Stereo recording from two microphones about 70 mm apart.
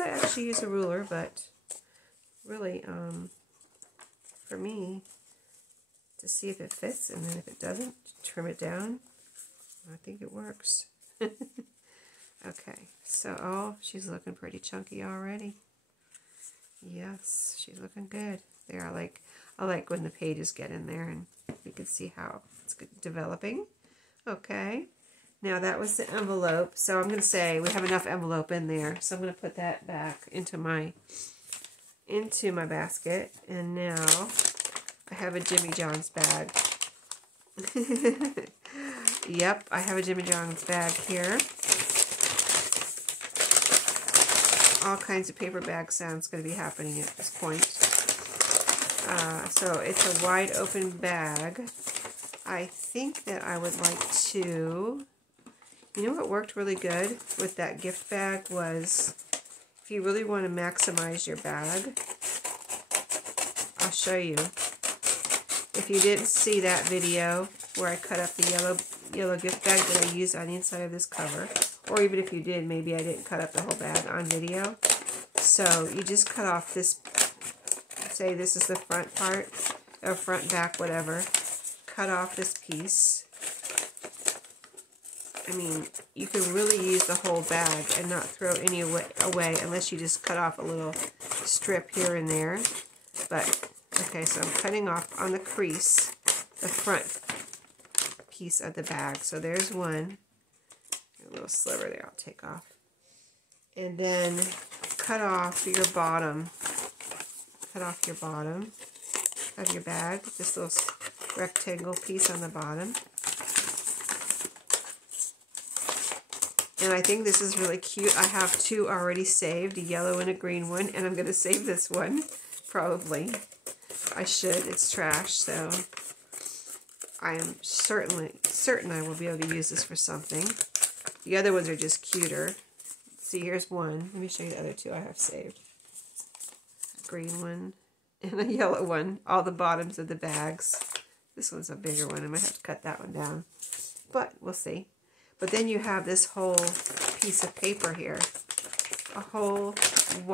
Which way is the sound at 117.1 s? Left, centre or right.
Centre.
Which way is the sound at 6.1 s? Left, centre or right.
Right.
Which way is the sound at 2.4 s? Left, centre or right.
Right.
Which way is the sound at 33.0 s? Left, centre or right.
Right.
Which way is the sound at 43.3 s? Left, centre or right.
Right.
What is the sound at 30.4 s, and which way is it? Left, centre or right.
Speech, centre.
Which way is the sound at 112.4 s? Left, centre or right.
Left.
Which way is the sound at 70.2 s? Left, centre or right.
Centre.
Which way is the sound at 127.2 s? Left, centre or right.
Centre.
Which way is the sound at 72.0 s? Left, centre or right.
Left.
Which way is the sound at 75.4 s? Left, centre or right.
Left.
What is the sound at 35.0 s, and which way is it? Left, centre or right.
Speech, centre.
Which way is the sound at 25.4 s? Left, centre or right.
Right.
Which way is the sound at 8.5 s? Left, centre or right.
Right.